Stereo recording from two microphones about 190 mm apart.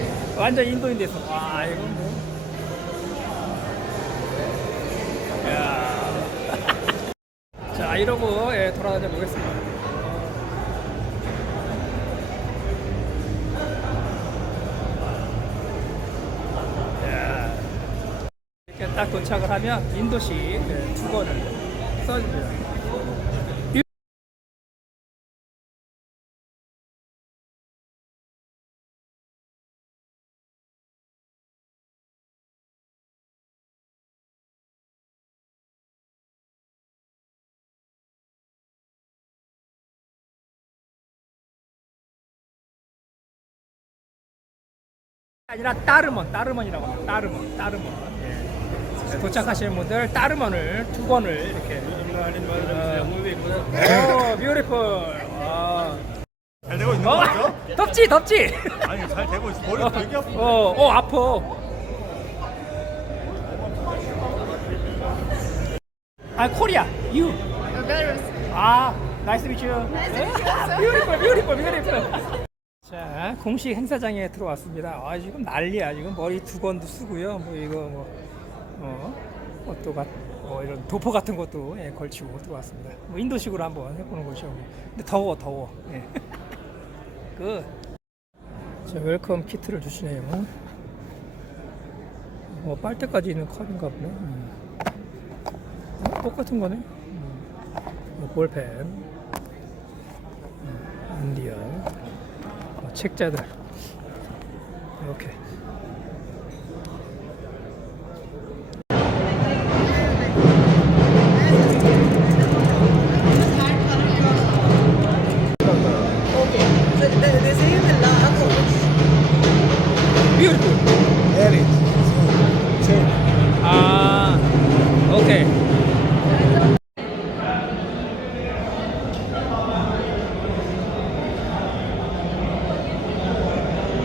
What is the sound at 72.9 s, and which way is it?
Speech, 5° right (ahead or behind).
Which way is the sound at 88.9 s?
10° right (ahead or behind).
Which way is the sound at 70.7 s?
15° right (ahead or behind).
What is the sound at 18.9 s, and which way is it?
Speech, 5° right (ahead or behind).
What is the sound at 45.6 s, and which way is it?
Speech, 5° left (ahead or behind).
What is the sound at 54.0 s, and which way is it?
Speech, 10° left (ahead or behind).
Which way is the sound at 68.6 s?
10° left (ahead or behind).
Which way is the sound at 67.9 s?
10° right (ahead or behind).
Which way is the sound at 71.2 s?
15° left (ahead or behind).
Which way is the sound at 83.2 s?
5° right (ahead or behind).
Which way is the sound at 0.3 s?
10° right (ahead or behind).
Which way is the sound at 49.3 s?
Centre (ahead or behind).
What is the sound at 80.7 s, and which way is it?
Speech, centre (ahead or behind).